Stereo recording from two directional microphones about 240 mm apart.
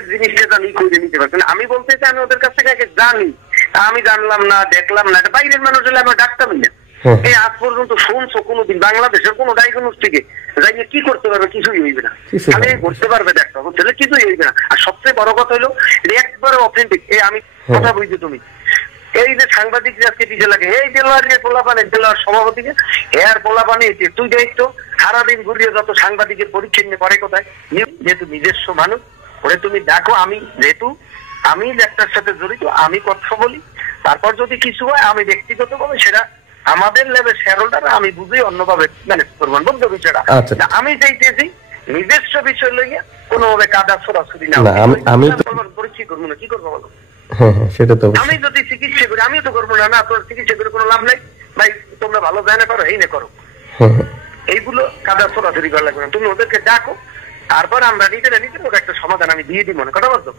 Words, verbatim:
জিনিসটা আমি করে নিতে পারছি না। আমি বলতেছি আমি ওদের কাছ থেকে জানি, আমি জানলাম না, দেখলাম না, বাইরের মানুষ হলে আমি ডাকতামই না। এই আজ পর্যন্ত শুনছো কোনোদিন বাংলাদেশের কোন ডায়াগনস্টিকে যাইয়ে কি করতে পারবে? কিছুই হইবে না, খালি করতে পারবে একটা হোটেলে, কিছুই হইবে না। আর সবচেয়ে বড় কথা হলো একবারে অথেন্টিক। এই আমি কথা বুঝছি তুমি এই যে সাংবাদিক আজকে পিছিয়ে লাগে, এই জেলার যে পোলাপানি জেলার সভাপতিকে হেয়ার পোলাপানি তুই দেখতো সারাদিন ঘুরিয়ে যত সাংবাদিকের পরীক্ষা নিয়ে করে কোথায়, যেহেতু নিজস্ব মানুষ ওরে তুমি দেখো। আমি যেহেতু আমি একটার সাথে জড়িত, আমি কথা বলি, তারপর যদি কিছু হয় আমি ব্যক্তিগত ভাবে সেটা আমাদের লেভেল শেয়ার হোল্ডার আমি বুঝি অন্যভাবে ম্যানেজ করবো বলতে বিষয়টা। আমি চাইতেছি নিজস্ব বিষয় লইয়া কোনোভাবে কাদা সরাসরি না, আমি পরিচয় করবো না, কি করবো বলো? আমি যদি চিকিৎসা করি আমিও তো করবো না, না তোর চিকিৎসা করে কোনো লাভ নাই ভাই, তোমরা ভালো যায় না করো, এই না করো, এইগুলো কাদা সরাসরি করা লাগবে না। তুমি ওদেরকে ডাকো, তারপর আমরা নিজেরা নিজের একটা সমাধান আমি দিয়ে দিই, মনে কথা বলতো।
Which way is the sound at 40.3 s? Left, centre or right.
Centre.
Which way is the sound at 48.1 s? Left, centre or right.
Right.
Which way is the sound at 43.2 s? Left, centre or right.
Right.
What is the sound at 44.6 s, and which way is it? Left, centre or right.
Speech, centre.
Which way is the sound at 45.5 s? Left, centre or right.
Right.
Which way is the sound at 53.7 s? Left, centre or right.
Centre.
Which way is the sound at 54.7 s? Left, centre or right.
Right.